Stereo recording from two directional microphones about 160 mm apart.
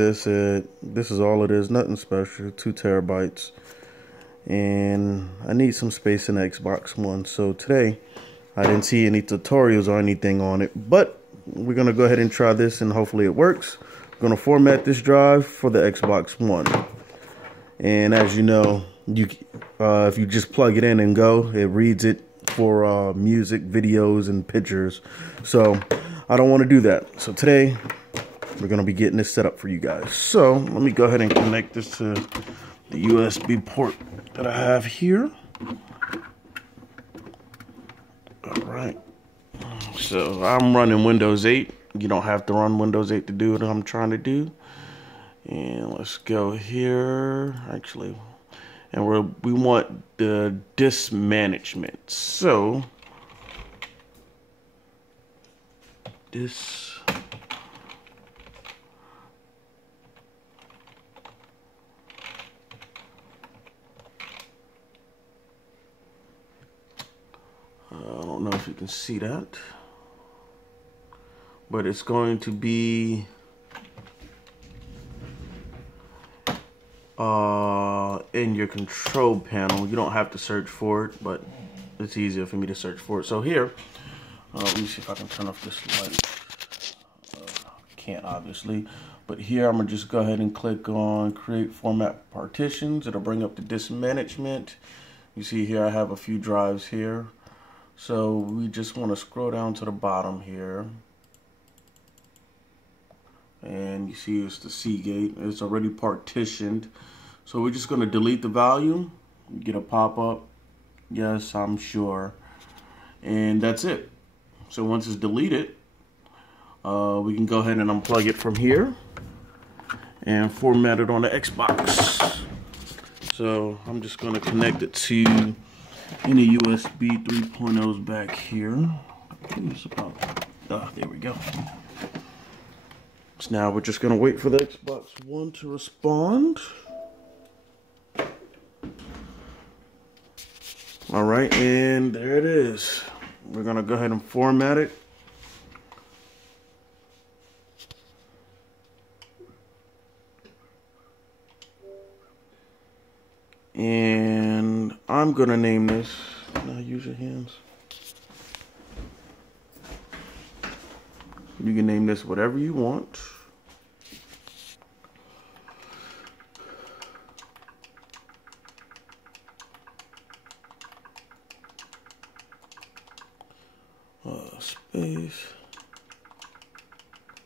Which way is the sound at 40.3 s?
10° left (ahead or behind).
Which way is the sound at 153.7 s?
10° left (ahead or behind).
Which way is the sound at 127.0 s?
10° right (ahead or behind).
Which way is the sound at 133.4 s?
Centre (ahead or behind).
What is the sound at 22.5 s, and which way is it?
Speech, 25° right (ahead or behind).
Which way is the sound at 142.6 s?
30° left (ahead or behind).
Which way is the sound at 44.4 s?
5° right (ahead or behind).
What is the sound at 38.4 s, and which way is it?
Music, 5° right (ahead or behind).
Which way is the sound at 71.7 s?
5° left (ahead or behind).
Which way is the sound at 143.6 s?
10° left (ahead or behind).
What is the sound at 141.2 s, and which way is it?
Speech, 20° left (ahead or behind).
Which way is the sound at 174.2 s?
70° left (ahead or behind).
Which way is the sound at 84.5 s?
5° right (ahead or behind).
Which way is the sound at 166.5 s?
65° left (ahead or behind).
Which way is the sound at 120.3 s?
30° right (ahead or behind).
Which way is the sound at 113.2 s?
Centre (ahead or behind).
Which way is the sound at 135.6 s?
50° right (ahead or behind).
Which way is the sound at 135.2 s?
60° right (ahead or behind).